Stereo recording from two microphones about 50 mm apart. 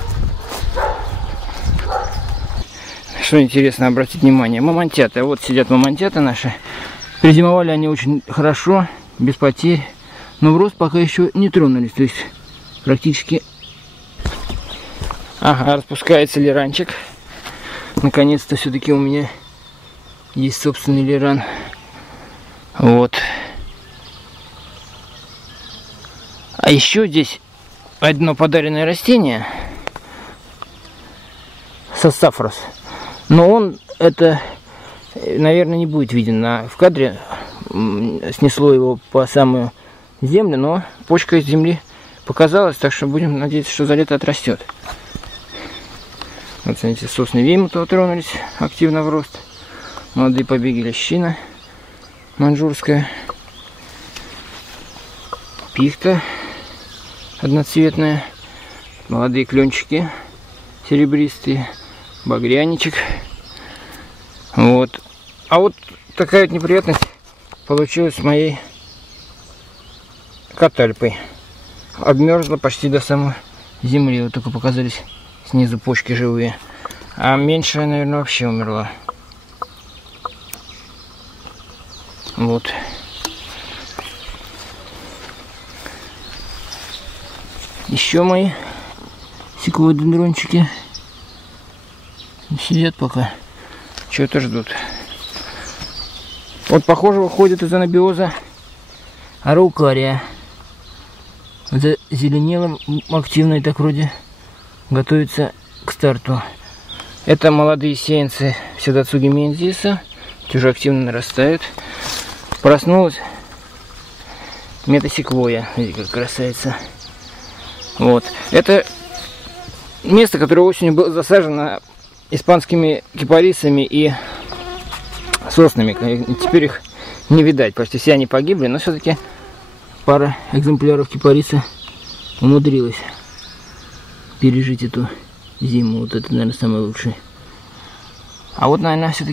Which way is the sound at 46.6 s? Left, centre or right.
Centre.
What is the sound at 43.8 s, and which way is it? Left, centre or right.
Speech, left.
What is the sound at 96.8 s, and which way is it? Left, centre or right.
Speech, centre.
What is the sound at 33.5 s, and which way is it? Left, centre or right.
Speech, left.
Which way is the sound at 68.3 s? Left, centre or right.
Left.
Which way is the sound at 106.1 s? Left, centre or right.
Centre.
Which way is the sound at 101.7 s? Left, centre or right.
Left.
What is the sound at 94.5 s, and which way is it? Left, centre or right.
Speech, centre.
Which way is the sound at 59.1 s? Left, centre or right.
Centre.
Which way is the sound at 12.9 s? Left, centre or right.
Left.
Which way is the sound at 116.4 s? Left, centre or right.
Centre.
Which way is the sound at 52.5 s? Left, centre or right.
Left.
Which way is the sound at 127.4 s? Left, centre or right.
Centre.